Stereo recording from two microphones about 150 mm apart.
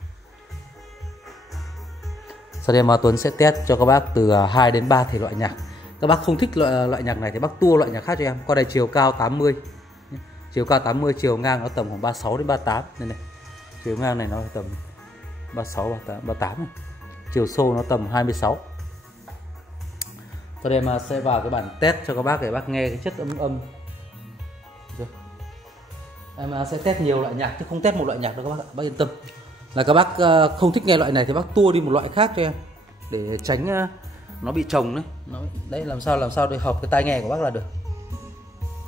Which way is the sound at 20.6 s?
45° left (ahead or behind).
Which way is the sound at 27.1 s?
50° right (ahead or behind).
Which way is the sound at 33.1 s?
20° right (ahead or behind).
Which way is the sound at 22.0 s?
15° left (ahead or behind).